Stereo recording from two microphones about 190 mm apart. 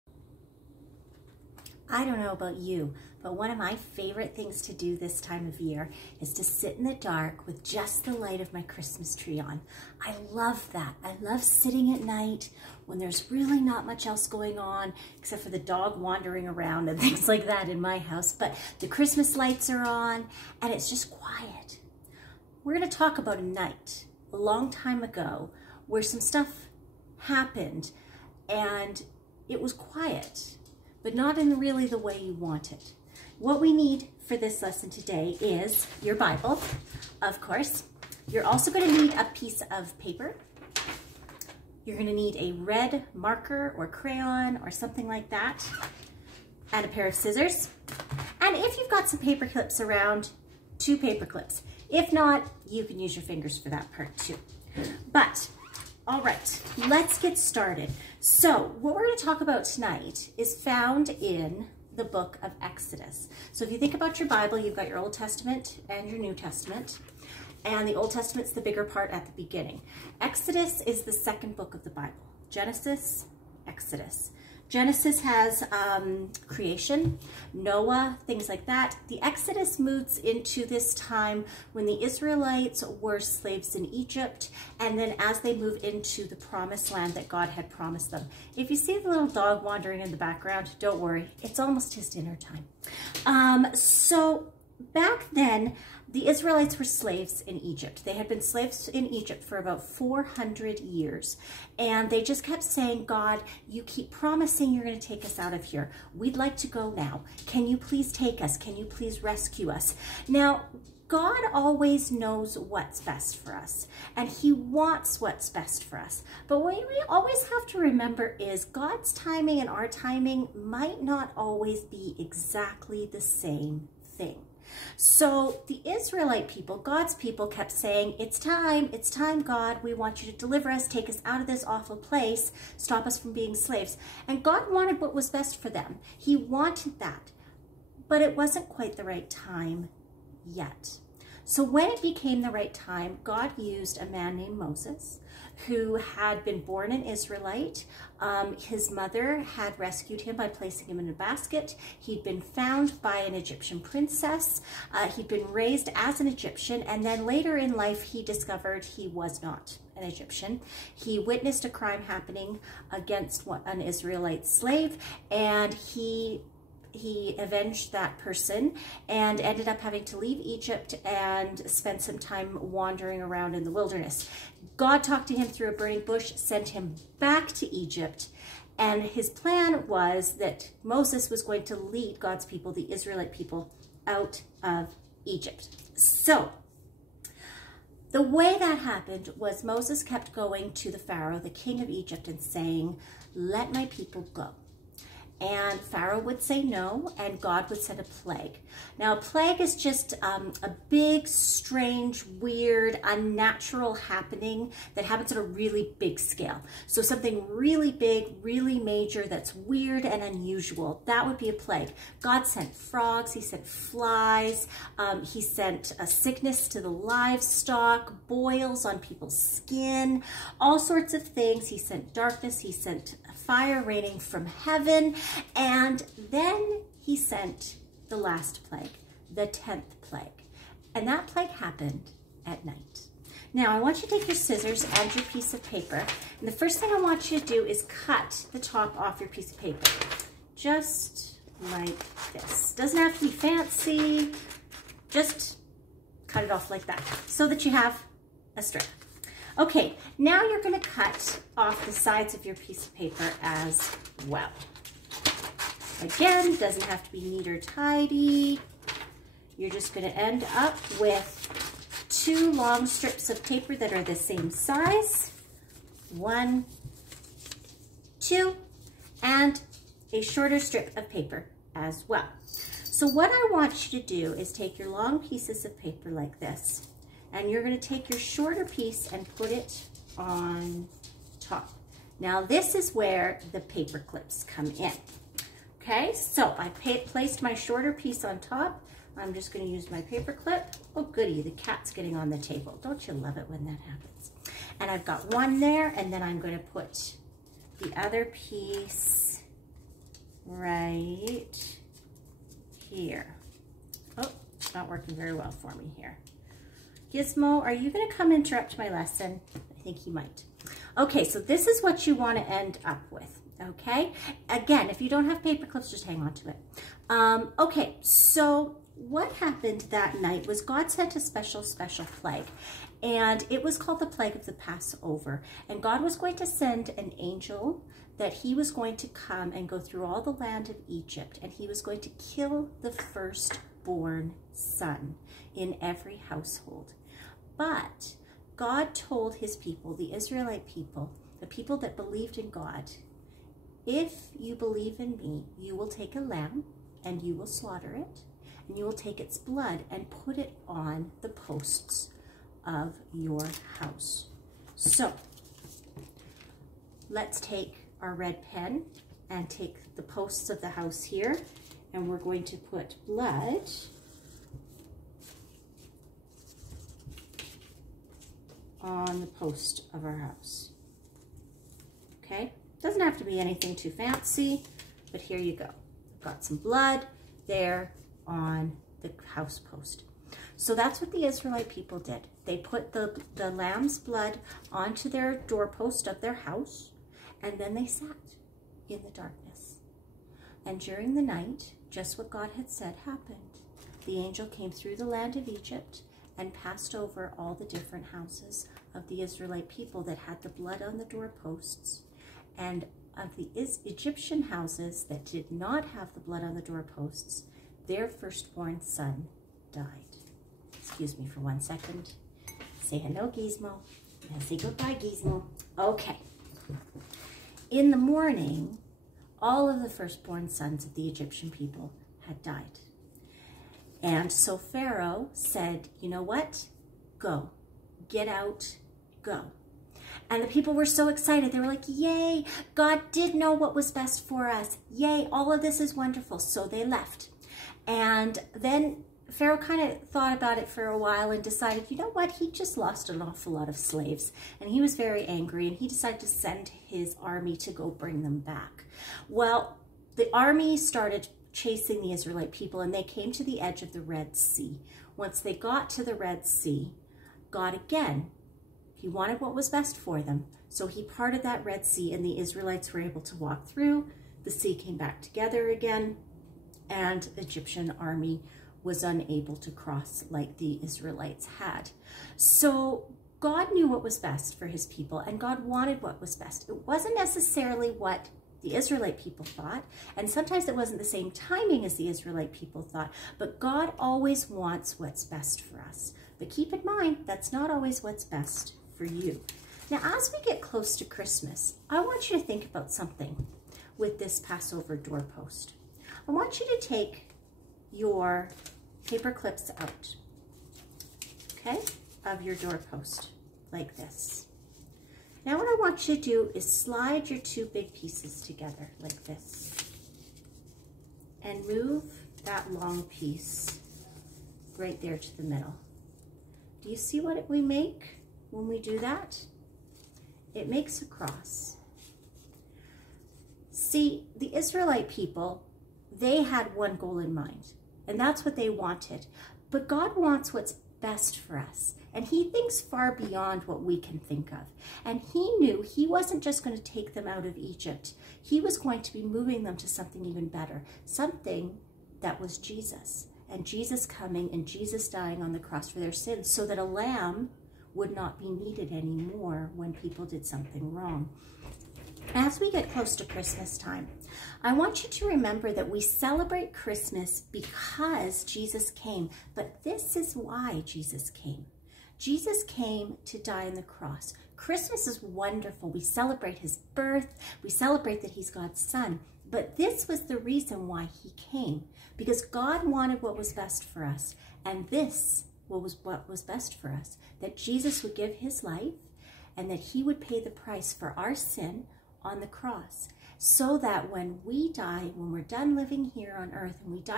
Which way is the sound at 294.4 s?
15° right (ahead or behind).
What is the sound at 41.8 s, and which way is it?
A woman's voice, 15° right (ahead or behind).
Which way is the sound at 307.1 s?
10° right (ahead or behind).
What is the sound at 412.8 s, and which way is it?
A woman's voice, 20° right (ahead or behind).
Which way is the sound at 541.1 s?
20° right (ahead or behind).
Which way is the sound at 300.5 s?
10° right (ahead or behind).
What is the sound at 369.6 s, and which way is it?
A woman's voice, 20° right (ahead or behind).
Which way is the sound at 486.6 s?
20° right (ahead or behind).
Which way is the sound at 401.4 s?
15° right (ahead or behind).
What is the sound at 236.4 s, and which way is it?
Speech, 15° right (ahead or behind).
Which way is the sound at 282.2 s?
15° right (ahead or behind).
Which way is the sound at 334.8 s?
15° right (ahead or behind).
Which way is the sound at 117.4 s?
15° right (ahead or behind).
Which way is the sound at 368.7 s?
20° right (ahead or behind).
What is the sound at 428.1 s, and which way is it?
A woman's voice, 15° right (ahead or behind).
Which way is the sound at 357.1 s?
15° right (ahead or behind).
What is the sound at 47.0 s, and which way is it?
A woman's voice, 15° right (ahead or behind).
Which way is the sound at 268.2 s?
15° right (ahead or behind).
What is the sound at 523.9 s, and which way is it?
Speech, 15° right (ahead or behind).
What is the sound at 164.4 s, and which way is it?
A woman's voice, 15° right (ahead or behind).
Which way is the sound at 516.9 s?
15° right (ahead or behind).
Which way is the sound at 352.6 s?
15° right (ahead or behind).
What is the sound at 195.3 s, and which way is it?
A woman's voice, 15° right (ahead or behind).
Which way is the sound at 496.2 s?
15° right (ahead or behind).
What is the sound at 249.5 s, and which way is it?
Speech, 15° right (ahead or behind).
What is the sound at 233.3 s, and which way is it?
Speech, 15° right (ahead or behind).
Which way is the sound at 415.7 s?
15° right (ahead or behind).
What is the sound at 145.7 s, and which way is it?
A woman's voice, 15° right (ahead or behind).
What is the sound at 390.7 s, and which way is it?
Speech, 15° right (ahead or behind).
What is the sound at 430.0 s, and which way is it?
A woman's voice, 15° right (ahead or behind).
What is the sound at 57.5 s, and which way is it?
A woman's voice, 20° right (ahead or behind).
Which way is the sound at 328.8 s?
15° right (ahead or behind).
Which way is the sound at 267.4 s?
Centre (ahead or behind).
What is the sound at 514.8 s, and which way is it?
A woman's voice, 15° right (ahead or behind).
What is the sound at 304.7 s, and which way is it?
A woman's voice, 10° right (ahead or behind).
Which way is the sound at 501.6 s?
20° right (ahead or behind).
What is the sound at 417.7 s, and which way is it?
A woman's voice, 15° right (ahead or behind).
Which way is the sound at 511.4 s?
15° right (ahead or behind).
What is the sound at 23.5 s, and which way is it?
A woman's voice, 15° right (ahead or behind).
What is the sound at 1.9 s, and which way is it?
A woman's voice, 15° right (ahead or behind).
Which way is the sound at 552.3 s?
15° right (ahead or behind).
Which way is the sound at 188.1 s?
10° right (ahead or behind).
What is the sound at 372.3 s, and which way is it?
A woman's voice, 20° right (ahead or behind).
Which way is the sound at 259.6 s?
15° right (ahead or behind).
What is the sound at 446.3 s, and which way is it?
A woman's voice, 15° right (ahead or behind).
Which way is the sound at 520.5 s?
15° right (ahead or behind).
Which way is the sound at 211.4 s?
15° right (ahead or behind).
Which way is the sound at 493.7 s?
15° right (ahead or behind).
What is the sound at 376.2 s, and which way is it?
A woman's voice, 15° right (ahead or behind).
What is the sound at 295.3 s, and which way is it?
A woman's voice, 15° right (ahead or behind).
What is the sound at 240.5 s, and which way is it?
Speech, 15° right (ahead or behind).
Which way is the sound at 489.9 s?
15° right (ahead or behind).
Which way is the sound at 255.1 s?
20° right (ahead or behind).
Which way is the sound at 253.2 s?
15° right (ahead or behind).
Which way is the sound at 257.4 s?
15° right (ahead or behind).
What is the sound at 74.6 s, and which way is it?
A woman's voice, 20° right (ahead or behind).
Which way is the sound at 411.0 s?
15° right (ahead or behind).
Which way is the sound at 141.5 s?
15° right (ahead or behind).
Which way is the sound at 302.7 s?
10° right (ahead or behind).